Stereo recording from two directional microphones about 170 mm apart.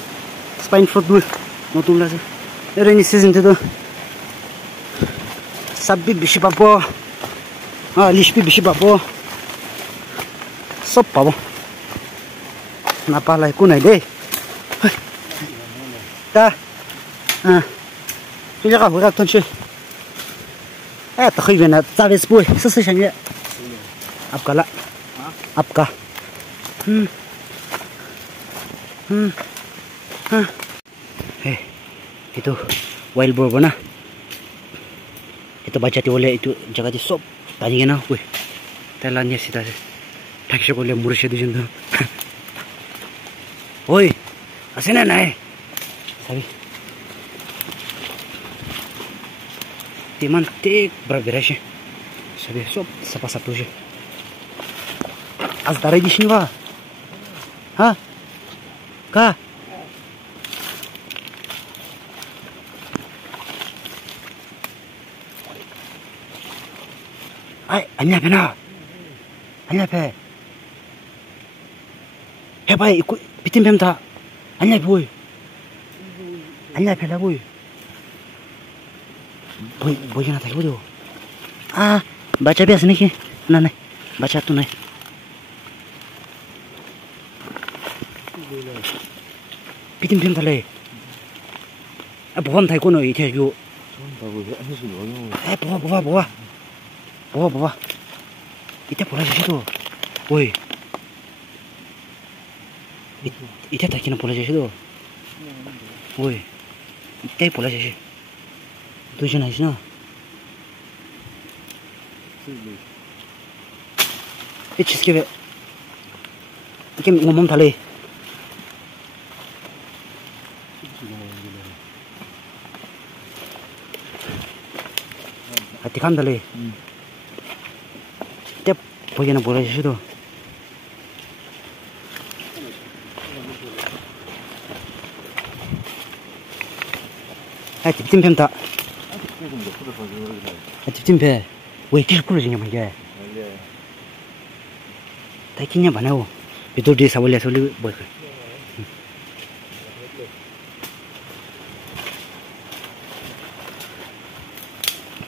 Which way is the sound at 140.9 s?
55° left (ahead or behind).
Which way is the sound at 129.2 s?
20° left (ahead or behind).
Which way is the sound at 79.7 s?
20° left (ahead or behind).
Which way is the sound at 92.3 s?
10° left (ahead or behind).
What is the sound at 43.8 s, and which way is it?
Speech, 10° left (ahead or behind).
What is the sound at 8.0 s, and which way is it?
Speech, 40° left (ahead or behind).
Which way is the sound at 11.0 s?
5° left (ahead or behind).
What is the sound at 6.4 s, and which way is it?
Speech, 10° left (ahead or behind).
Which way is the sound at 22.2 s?
20° left (ahead or behind).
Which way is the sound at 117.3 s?
30° left (ahead or behind).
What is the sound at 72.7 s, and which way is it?
Speech, 20° left (ahead or behind).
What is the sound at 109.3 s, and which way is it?
Speech, 40° left (ahead or behind).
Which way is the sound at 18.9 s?
20° left (ahead or behind).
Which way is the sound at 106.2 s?
25° left (ahead or behind).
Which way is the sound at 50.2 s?
10° left (ahead or behind).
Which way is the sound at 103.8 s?
30° left (ahead or behind).